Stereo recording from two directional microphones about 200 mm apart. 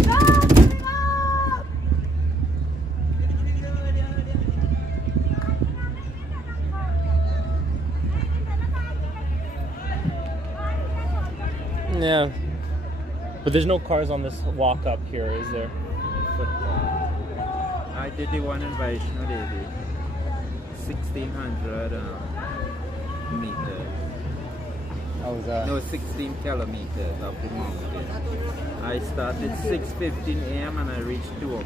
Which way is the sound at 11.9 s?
25° right (ahead or behind).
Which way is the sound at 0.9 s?
20° left (ahead or behind).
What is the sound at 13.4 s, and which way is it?
Speech, 30° right (ahead or behind).